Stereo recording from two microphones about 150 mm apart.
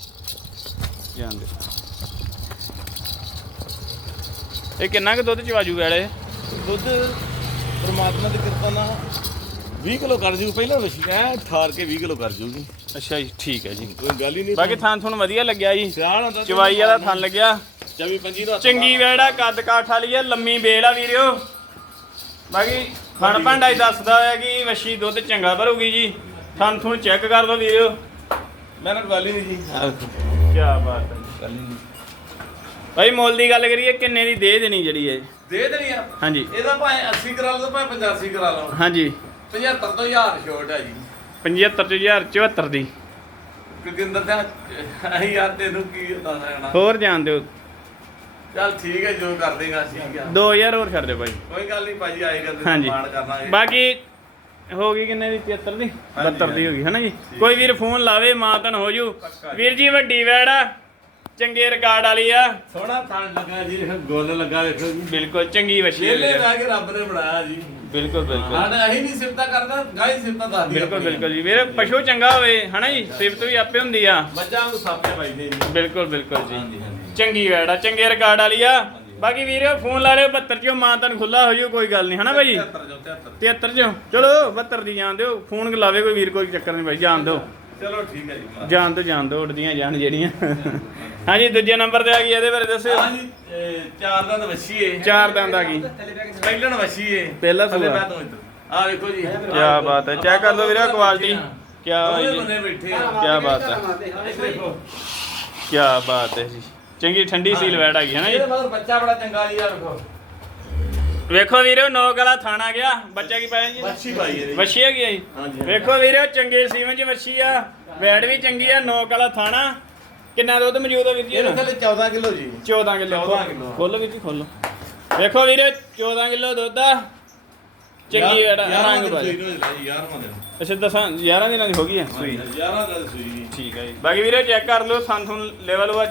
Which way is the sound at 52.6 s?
15° right (ahead or behind).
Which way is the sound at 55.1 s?
35° right (ahead or behind).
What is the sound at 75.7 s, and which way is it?
A man's voice, 10° left (ahead or behind).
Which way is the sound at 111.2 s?
5° left (ahead or behind).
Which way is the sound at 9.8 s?
45° left (ahead or behind).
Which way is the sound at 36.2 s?
20° right (ahead or behind).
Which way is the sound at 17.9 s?
45° left (ahead or behind).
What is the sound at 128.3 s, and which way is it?
Speech, 40° right (ahead or behind).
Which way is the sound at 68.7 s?
30° right (ahead or behind).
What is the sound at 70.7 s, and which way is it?
A man's voice, 15° left (ahead or behind).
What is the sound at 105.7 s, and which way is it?
A man's voice, centre (ahead or behind).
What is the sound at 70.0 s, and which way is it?
A man's voice, 25° right (ahead or behind).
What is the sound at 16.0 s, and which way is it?
Speech, 75° left (ahead or behind).